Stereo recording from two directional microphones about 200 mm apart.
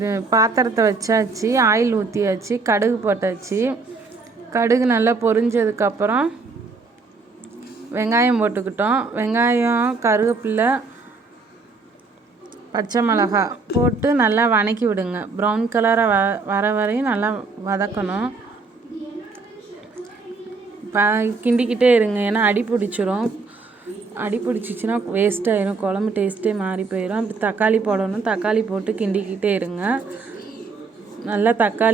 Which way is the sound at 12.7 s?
15° right (ahead or behind).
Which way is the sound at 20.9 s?
10° right (ahead or behind).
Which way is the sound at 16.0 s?
10° right (ahead or behind).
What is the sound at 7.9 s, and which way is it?
A woman's voice, 15° right (ahead or behind).